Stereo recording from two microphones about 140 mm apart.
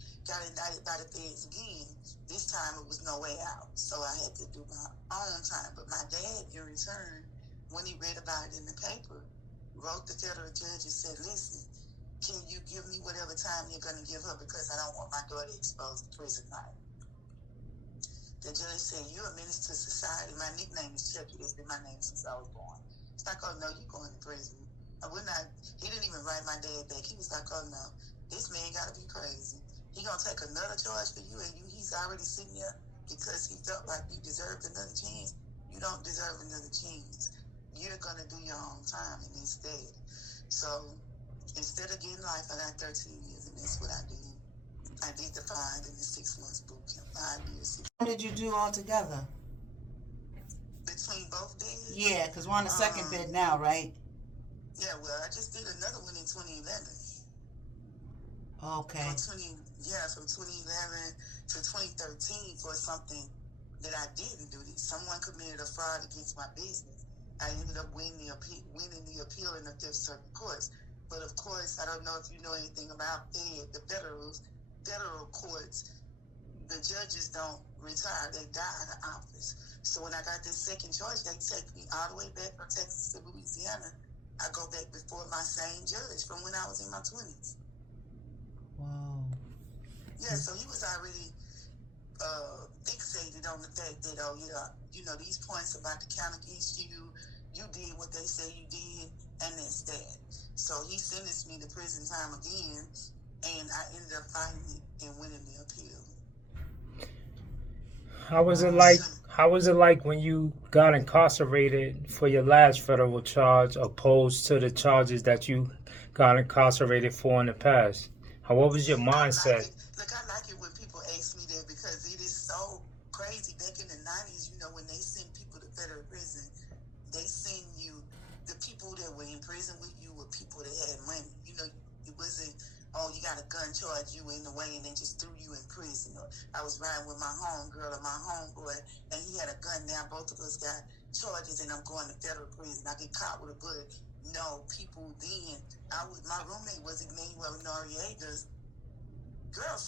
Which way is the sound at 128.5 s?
25° left (ahead or behind).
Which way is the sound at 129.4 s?
25° left (ahead or behind).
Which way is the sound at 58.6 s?
Centre (ahead or behind).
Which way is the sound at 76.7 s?
25° left (ahead or behind).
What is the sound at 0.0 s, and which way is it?
A woman's voice, 25° left (ahead or behind).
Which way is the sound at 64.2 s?
25° left (ahead or behind).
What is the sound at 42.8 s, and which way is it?
Music, 25° left (ahead or behind).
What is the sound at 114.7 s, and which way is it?
Speech, 10° left (ahead or behind).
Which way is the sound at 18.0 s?
25° left (ahead or behind).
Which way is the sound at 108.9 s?
20° left (ahead or behind).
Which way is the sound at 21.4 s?
25° left (ahead or behind).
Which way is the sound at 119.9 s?
25° left (ahead or behind).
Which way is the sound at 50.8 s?
25° left (ahead or behind).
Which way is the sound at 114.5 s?
Centre (ahead or behind).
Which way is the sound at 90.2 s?
20° left (ahead or behind).